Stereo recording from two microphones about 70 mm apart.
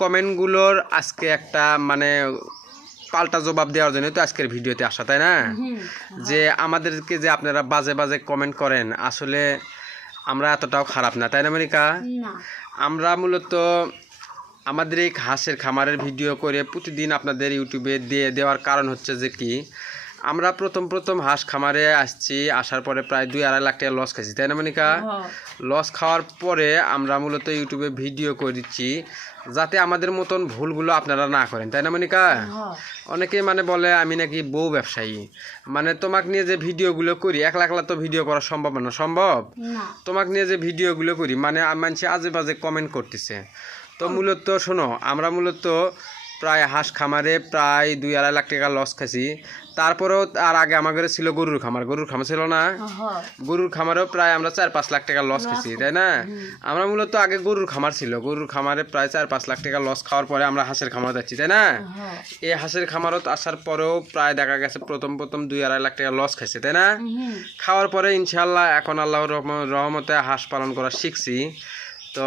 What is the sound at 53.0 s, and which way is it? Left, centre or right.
Speech, centre.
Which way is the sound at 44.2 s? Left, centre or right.
Left.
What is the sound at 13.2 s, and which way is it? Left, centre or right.
Speech, centre.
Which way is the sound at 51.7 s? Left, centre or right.
Centre.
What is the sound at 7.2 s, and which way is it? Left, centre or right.
Speech, left.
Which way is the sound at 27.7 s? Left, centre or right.
Left.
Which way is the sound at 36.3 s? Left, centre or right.
Left.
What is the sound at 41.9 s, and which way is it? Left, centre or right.
Speech, left.